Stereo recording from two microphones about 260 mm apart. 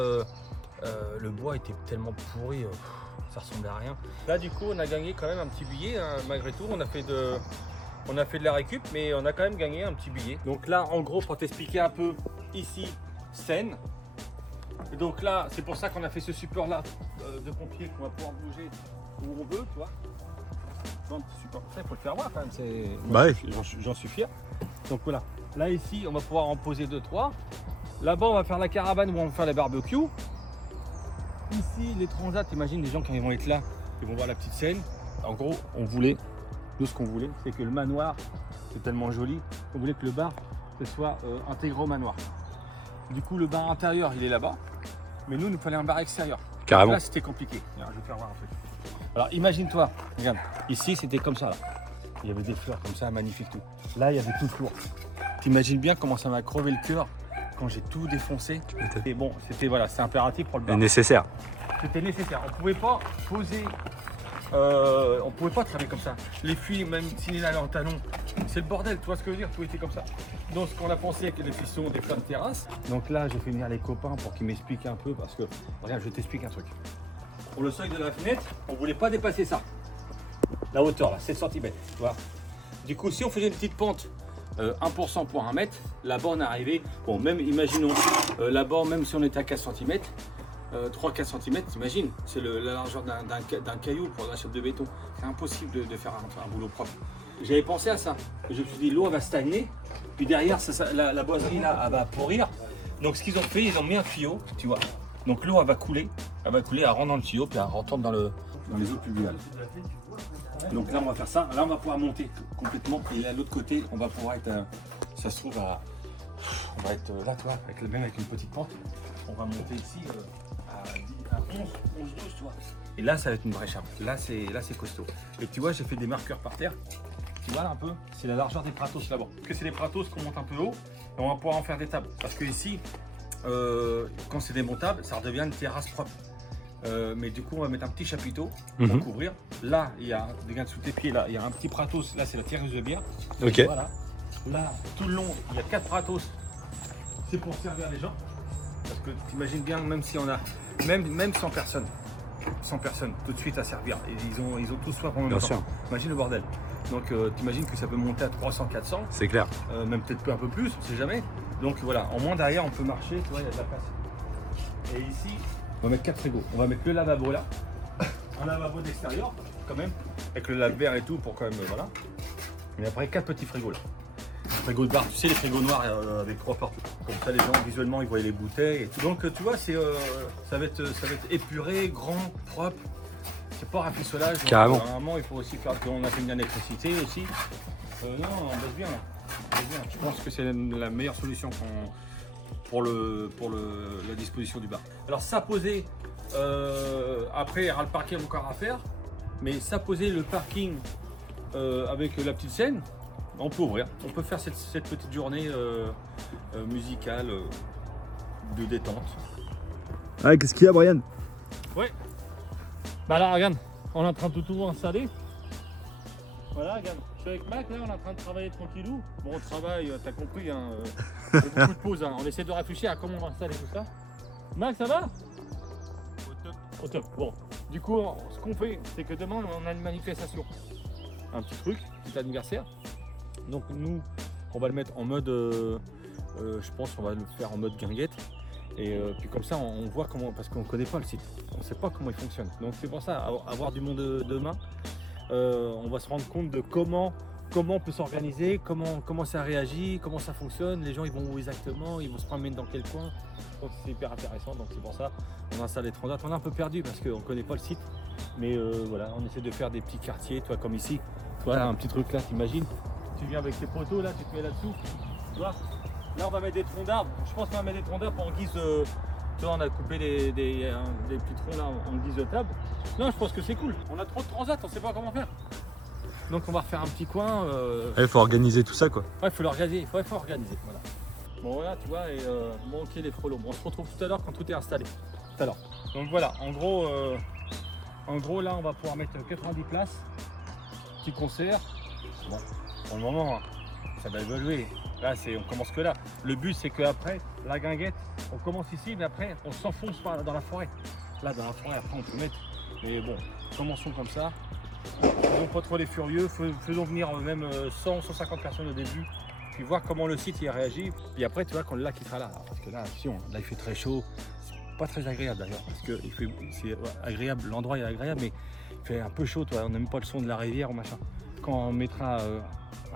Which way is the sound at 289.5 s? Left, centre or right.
Left.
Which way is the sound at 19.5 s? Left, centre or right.
Centre.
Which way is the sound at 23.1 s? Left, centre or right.
Centre.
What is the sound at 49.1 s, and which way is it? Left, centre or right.
Speech, centre.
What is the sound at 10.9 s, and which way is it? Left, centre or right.
Speech, centre.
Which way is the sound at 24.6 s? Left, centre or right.
Centre.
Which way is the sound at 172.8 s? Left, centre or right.
Centre.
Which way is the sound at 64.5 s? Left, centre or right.
Centre.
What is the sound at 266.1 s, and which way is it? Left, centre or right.
Speech, centre.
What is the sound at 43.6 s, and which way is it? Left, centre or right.
Speech, centre.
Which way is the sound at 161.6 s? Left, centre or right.
Centre.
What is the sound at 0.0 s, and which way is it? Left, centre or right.
Music, centre.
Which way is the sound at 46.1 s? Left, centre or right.
Centre.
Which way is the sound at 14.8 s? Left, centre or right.
Centre.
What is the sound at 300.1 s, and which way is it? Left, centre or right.
Speech, centre.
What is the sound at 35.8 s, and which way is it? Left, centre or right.
Speech, centre.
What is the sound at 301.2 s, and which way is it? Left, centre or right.
Speech, centre.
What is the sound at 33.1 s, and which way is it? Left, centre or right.
Speech, right.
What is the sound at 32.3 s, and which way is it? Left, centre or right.
Speech, centre.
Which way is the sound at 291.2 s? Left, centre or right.
Left.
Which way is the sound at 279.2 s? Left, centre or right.
Centre.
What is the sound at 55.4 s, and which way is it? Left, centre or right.
Speech, right.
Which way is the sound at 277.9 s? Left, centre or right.
Centre.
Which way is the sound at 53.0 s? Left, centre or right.
Right.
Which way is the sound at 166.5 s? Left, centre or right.
Left.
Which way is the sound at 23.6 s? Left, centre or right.
Right.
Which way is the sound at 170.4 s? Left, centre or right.
Centre.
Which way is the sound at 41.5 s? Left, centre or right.
Centre.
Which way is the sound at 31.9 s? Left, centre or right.
Centre.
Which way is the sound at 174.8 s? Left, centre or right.
Centre.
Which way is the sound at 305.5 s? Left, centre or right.
Centre.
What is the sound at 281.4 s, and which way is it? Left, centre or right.
Speech, centre.